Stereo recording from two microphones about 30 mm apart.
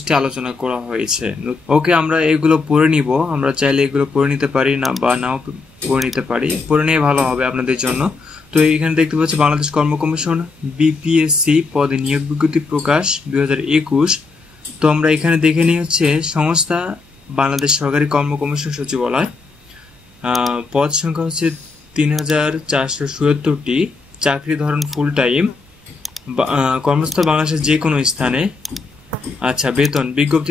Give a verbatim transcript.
আলোচনা করা হয়েছে। ওকে, আমরা এগুলো পড়ে নিব। আমরা চাইলে এগুলো পড়ে নিতে পারি না বা নাও পড়ে নিতে পারি, পড়ে নিয়ে ভালো হবে আপনাদের জন্য। তো এখানে দেখতে পাচ্ছি বাংলাদেশ কর্ম কমিশন বিপিএসসি পদে নিয়োগ বিজ্ঞপ্তি প্রকাশ দুই হাজার একুশ। তো আমরা এখানে দেখে নিই হচ্ছে সংস্থা বাংলাদেশ সরকারি কর্ম কমিশন সচিবালয়, পদ সংখ্যা হচ্ছে তিন হাজার চারশো চুয়াত্তরটি, চাকরি ধরন ফুল টাইম, কর্মস্থল বাংলাদেশের যে কোনো স্থানে। আচ্ছা, বেতন বিজ্ঞপ্তি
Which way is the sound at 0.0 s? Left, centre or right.
Right.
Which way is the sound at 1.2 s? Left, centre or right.
Right.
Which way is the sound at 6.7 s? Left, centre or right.
Right.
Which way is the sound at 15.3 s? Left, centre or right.
Right.